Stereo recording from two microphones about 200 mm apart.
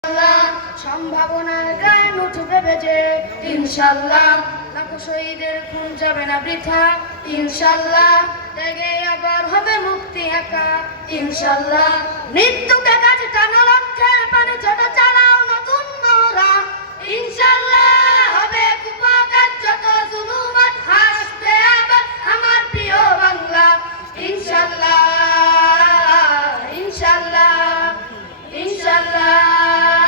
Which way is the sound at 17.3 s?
50° left (ahead or behind).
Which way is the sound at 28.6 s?
50° left (ahead or behind).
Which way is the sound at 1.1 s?
50° left (ahead or behind).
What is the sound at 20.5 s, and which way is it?
Female singing, 50° left (ahead or behind).